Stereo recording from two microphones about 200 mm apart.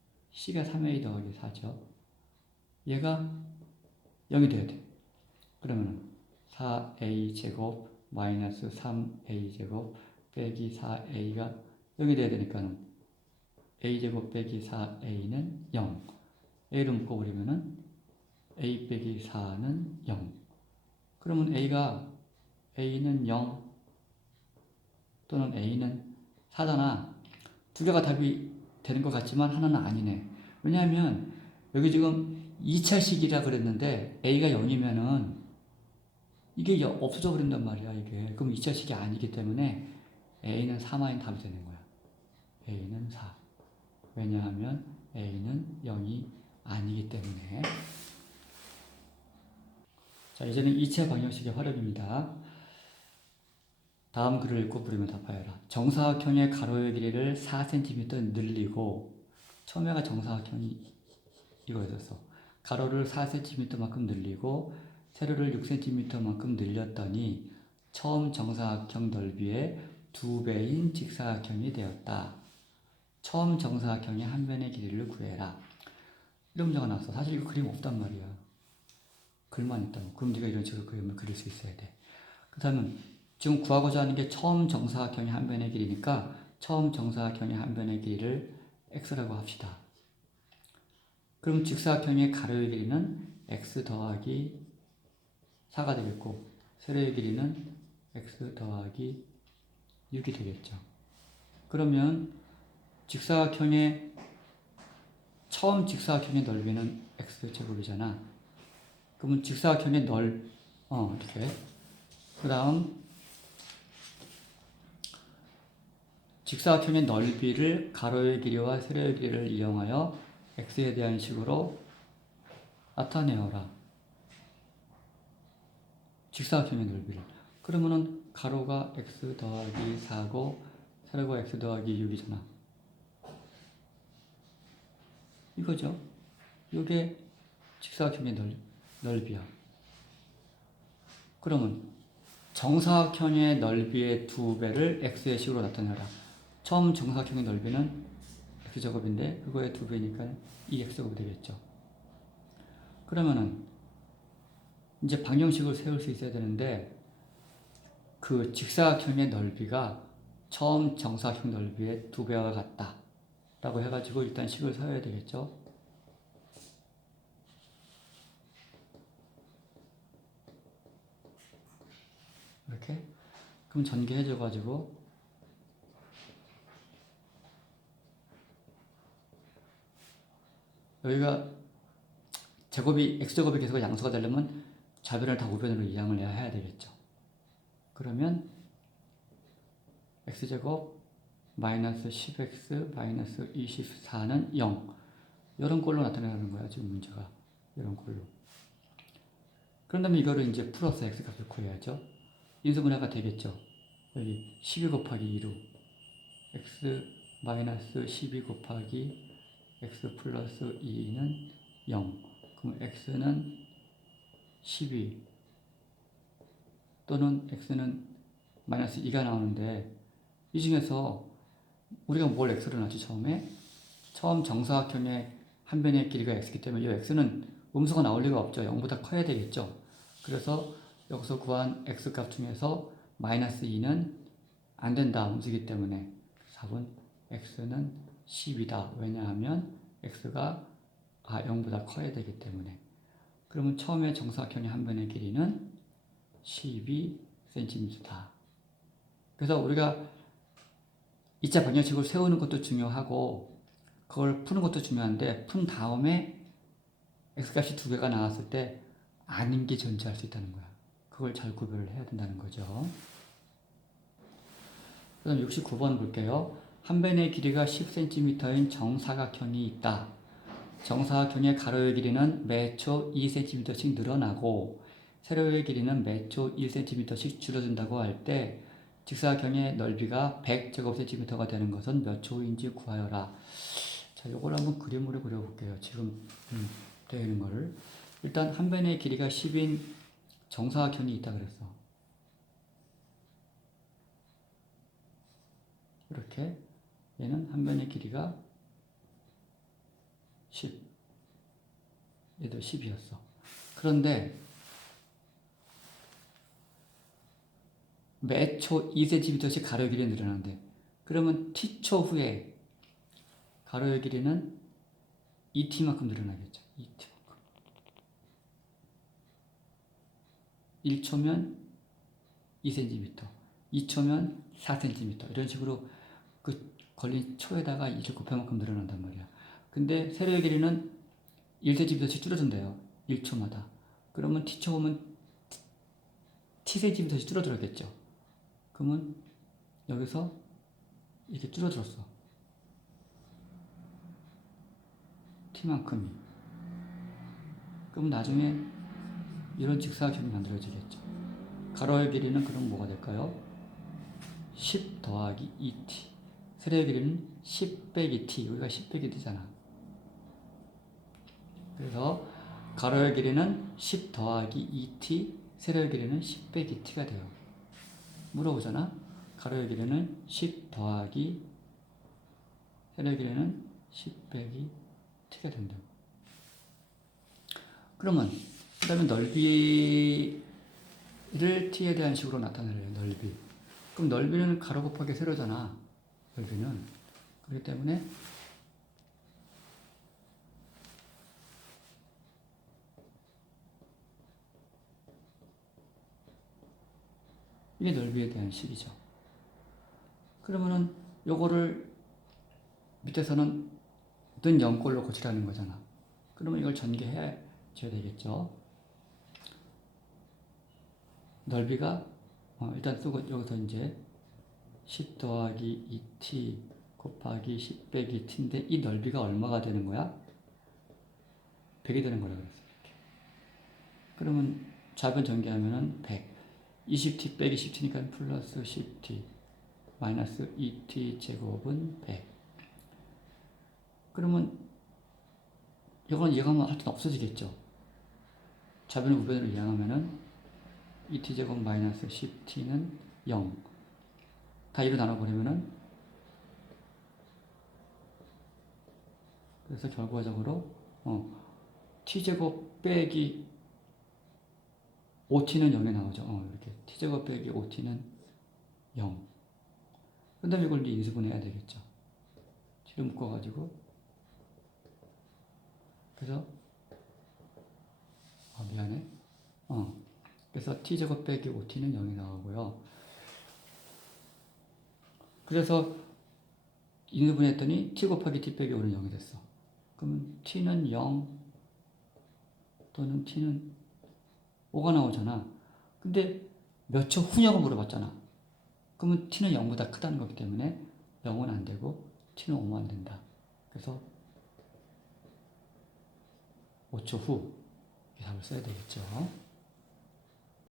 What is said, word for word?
C가 삼 에이 더하기 사죠. 얘가 영이 돼야 돼. 그러면 사 에이 제곱 마이너스 삼 에이 제곱 빼기 사 에이가 영이 돼야 되니까 A 제곱 빼기 사 에이는 영. A로 묶어버리면은 A 빼기 사는 영. 그러면 A가 A는 영 또는 A는 사잖아. 두 개가 답이 되는 것 같지만 하나는 아니네. 왜냐하면 여기 지금 이 차식이라 그랬는데 A가 영이면은 이게 없어져 버린단 말이야. 이게 그럼 이 차식이 아니기 때문에 A는 사만이 답이 되는 거야. A는 사. 왜냐하면 A는 영이 아니기 때문에. 자, 이제는 이 차 방정식의 활용입니다. 다음 글을 읽고 부르면 답하여라. 정사각형의 가로의 길이를 사 센티미터 늘리고, 처음에가 정사각형이 이거였었어. 가로를 사 센티미터만큼 늘리고 세로를 육 센티미터만큼 늘렸더니 처음 정사각형 넓이의 두 배인 직사각형이 되었다. 처음 정사각형의 한 변의 길이를 구해라. 이런 문제가 나왔어. 사실 이거 그림 없단 말이야. 글만 있다고. 그럼 네가 이런 식으로 그림을 그릴 수 있어야 돼. 그 다음은 지금 구하고자 하는 게 처음 정사각형의 한 변의 길이니까 처음 정사각형의 한 변의 길이를 x라고 합시다. 그럼 직사각형의 가로의 길이는 x 더하기 사가 되겠고 세로의 길이는 x 더하기 육이 되겠죠. 그러면 직사각형의 처음 직사각형의 넓이는 x제곱이잖아. 그러면 직사각형의 넓, 어, 이렇게. 그 다음, 직사각형의 넓이를 가로의 길이와 세로의 길이를 이용하여 x에 대한 식으로 나타내어라. 직사각형의 넓이를. 그러면은 가로가 x 더하기 사고 세로가 x 더하기 육이잖아. 이거죠. 이게 직사각형의 넓, 넓이야. 그러면 정사각형의 넓이의 두 배를 x의 식으로 나타내라. 처음 정사각형의 넓이는 x제곱인데 그거의 두 배니까 이 x제곱이 되겠죠. 그러면은 이제 방정식을 세울 수 있어야 되는데 그 직사각형의 넓이가 처음 정사각형 넓이의 두 배와 같다 라고 해가지고 일단 식을 세워야 되겠죠. 이렇게. 그럼 전개해줘가지고 여기가 제곱이 x제곱이 계속 양수가 되려면 좌변을 다 우변으로 이항을 해야 되겠죠. 그러면 x제곱 마이너스 십 엑스 마이너스 이십사는 영. 이런 꼴로 나타내는 거야, 지금 문제가. 이런 꼴로. 그런 다음에 이거를 이제 풀어서 x값을 구해야죠. 인수분해가 되겠죠. 여기 십이 곱하기 이로 x 마이너스 십이 곱하기 x 플러스 이는 영. 그럼 x는 십이 또는 x는 마이너스 이가 나오는데 이 중에서 우리가 뭘 x로 놨지 처음에? 처음 정사각형의 한 변의 길이가 x이기 때문에 이 x는 음수가 나올 리가 없죠. 영보다 커야 되겠죠. 그래서 여기서 구한 x값 중에서 마이너스 이는 안 된다. 음수이기 때문에 답은 x는 십이다. 왜냐하면 x가 아, 영보다 커야 되기 때문에. 그러면 처음에 정사각형의 한 변의 길이는 십이 센티미터다. 그래서 우리가 이 차 방정식을 세우는 것도 중요하고 그걸 푸는 것도 중요한데 푼 다음에 x값이 두 개가 나왔을 때 아닌 게 존재할 수 있다는 거야. 그걸 잘 구별을 해야 된다는 거죠. 그다음 육십구 번 볼게요. 한 변의 길이가 십 센티미터인 정사각형이 있다. 정사각형의 가로의 길이는 매초 이 센티미터씩 늘어나고 세로의 길이는 매초 일 센티미터씩 줄어든다고 할 때 직사각형의 넓이가 백 제곱센티미터가 되는 것은 몇 초인지 구하여라. 자, 요걸 한번 그림으로 그려볼게요. 지금 음, 되어 있는 거를. 일단 한 변의 길이가 십인 정사각형이 있다 그랬어. 이렇게 얘는 한 변의 길이가 십, 얘도 십이었어. 그런데 매초 이 센티미터씩 가로의 길이 늘어나는데 그러면 t초 후에 가로의 길이는 이 티만큼 늘어나겠죠. 이 티만큼. 일 초면 이 센티미터, 이 초면 사 센티미터 이런 식으로 그 걸린 초에다가 이를 곱할 만큼 늘어난단 말이야. 근데 세로의 길이는 일 센티미터씩 줄어든대요. 일 초마다. 그러면 t초 오면 t 센티미터씩 줄어들었겠죠. 그러면 여기서 이렇게 줄어들었어. t만큼이. 그럼 나중에 이런 직사각형이 만들어지겠죠. 가로의 길이는 그럼 뭐가 될까요? 십 더하기 이 티. 세로의 길이는 십 빼기 t. 여기가 십 빼기 t잖아. 그래서 가로의 길이는 십 더하기 이 티, 세로의 길이는 십 빼기 t가 돼요. 물어보잖아. 가로의 길이는 십 더하기 세로의 길이는 십 빼기 t가 된다고. 그러면 그 다음에 넓이를 t에 대한 식으로 나타내요. 넓이. 그럼 넓이는 가로 곱하기 세로잖아. 넓이는. 그렇기 때문에 이게 넓이에 대한 식이죠. 그러면은 요거를 밑에서는 는 영꼴로 고치라는 거잖아. 그러면 이걸 전개해 줘야 되겠죠. 넓이가 어, 일단 쓰고 여기서 이제 십 더하기 이 티 곱하기 십 빼기 t인데 이 넓이가 얼마가 되는 거야? 백이 되는 거라고 그랬어. 이렇게. 그러면 좌변 전개하면은 백. 이십 티 빼기 십 티니까 플러스 십 티 마이너스 이 티 제곱은 백. 그러면 이건 이해하면 하여튼 없어지겠죠. 좌변을 우변으로 이해하면은 이 티 제곱 마이너스 십 티는 영. 다 이로 나눠버리면은 그래서 결과적으로 어, t제곱 빼기 오 티는 영이 나오죠. 어, 이렇게 t제곱 빼기 오 티는 영. 그 다음에 이걸 인수분해해야 되겠죠. t를 묶어가지고 그래서 아 미안해. 어 그래서 t제곱 빼기 오 티는 영이 나오고요. 그래서 인수분해했더니 t 곱하기 t 빼기 오는 영이 됐어. 그러면 t는 영 또는 t는 오가 나오잖아. 근데 몇 초 후냐고 물어봤잖아. 그러면 t는 영보다 크다는 거기 때문에 영은 안 되고 t는 오면 안 된다. 그래서 오 초 후 이 답을 써야 되겠죠.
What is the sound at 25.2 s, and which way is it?
Speech, 30° left (ahead or behind).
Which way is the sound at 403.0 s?
20° left (ahead or behind).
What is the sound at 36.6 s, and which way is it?
Speech, 30° left (ahead or behind).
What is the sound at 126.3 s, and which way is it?
Speech, 25° left (ahead or behind).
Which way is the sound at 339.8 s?
30° left (ahead or behind).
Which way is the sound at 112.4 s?
20° left (ahead or behind).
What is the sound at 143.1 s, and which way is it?
Speech, 25° left (ahead or behind).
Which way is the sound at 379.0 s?
20° left (ahead or behind).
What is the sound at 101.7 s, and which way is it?
Speech, 25° left (ahead or behind).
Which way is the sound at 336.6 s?
30° left (ahead or behind).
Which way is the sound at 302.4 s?
25° left (ahead or behind).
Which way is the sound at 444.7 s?
25° left (ahead or behind).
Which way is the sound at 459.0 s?
25° left (ahead or behind).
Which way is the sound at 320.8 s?
25° left (ahead or behind).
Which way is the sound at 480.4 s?
25° left (ahead or behind).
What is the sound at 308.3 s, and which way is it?
Speech, 25° left (ahead or behind).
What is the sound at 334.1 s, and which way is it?
Speech, 25° left (ahead or behind).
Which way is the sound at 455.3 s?
30° left (ahead or behind).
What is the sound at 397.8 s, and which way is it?
Speech, 25° left (ahead or behind).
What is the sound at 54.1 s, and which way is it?
Speech, 25° left (ahead or behind).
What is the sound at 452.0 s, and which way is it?
A woman's voice, 30° left (ahead or behind).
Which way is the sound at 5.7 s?
30° left (ahead or behind).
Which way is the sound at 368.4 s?
20° left (ahead or behind).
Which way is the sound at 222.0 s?
20° left (ahead or behind).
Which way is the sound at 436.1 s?
25° left (ahead or behind).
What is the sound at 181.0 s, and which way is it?
A man's voice, 25° left (ahead or behind).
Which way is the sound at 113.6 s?
20° left (ahead or behind).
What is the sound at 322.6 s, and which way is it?
Speech, 25° left (ahead or behind).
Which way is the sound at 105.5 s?
25° left (ahead or behind).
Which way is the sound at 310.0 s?
25° left (ahead or behind).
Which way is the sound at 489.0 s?
25° left (ahead or behind).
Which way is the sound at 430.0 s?
25° left (ahead or behind).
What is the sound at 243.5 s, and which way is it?
Speech, 25° left (ahead or behind).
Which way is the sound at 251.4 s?
20° left (ahead or behind).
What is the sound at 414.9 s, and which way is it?
Speech, 30° left (ahead or behind).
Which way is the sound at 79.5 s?
25° left (ahead or behind).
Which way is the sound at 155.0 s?
25° left (ahead or behind).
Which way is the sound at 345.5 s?
25° left (ahead or behind).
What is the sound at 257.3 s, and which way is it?
Speech, 25° left (ahead or behind).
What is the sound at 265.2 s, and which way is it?
Speech, 25° left (ahead or behind).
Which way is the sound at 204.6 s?
25° left (ahead or behind).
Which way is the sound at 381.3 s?
20° left (ahead or behind).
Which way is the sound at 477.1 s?
25° left (ahead or behind).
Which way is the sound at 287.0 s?
20° left (ahead or behind).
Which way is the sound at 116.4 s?
25° left (ahead or behind).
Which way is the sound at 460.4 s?
25° left (ahead or behind).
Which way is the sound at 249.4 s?
25° left (ahead or behind).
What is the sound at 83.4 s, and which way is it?
A man's voice, 25° left (ahead or behind).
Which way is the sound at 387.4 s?
25° left (ahead or behind).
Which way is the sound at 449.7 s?
25° left (ahead or behind).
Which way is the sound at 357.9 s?
25° left (ahead or behind).